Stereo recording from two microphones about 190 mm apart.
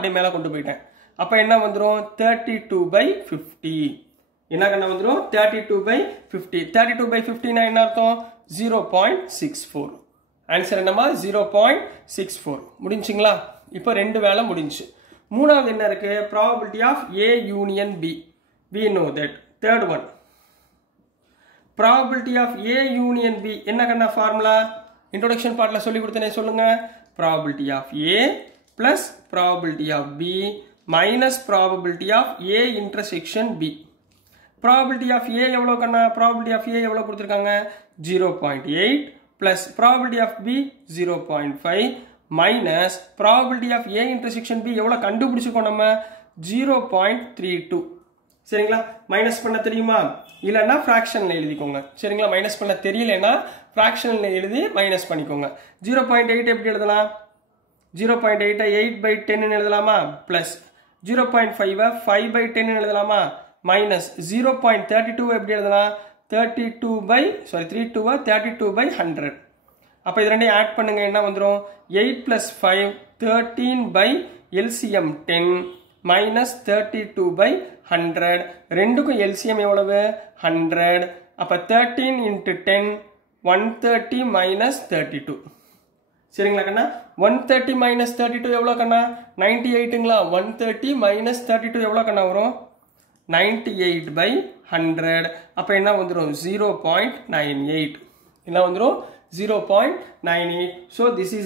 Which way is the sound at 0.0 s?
45° right (ahead or behind).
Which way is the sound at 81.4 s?
45° right (ahead or behind).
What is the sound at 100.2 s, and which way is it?
Speech, 60° right (ahead or behind).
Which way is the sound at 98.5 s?
35° right (ahead or behind).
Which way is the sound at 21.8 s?
50° right (ahead or behind).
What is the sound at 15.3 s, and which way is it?
A man's voice, 50° right (ahead or behind).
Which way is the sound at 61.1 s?
50° right (ahead or behind).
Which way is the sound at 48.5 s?
55° right (ahead or behind).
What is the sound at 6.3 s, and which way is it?
Speech, 50° right (ahead or behind).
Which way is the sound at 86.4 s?
55° right (ahead or behind).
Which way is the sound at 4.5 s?
60° right (ahead or behind).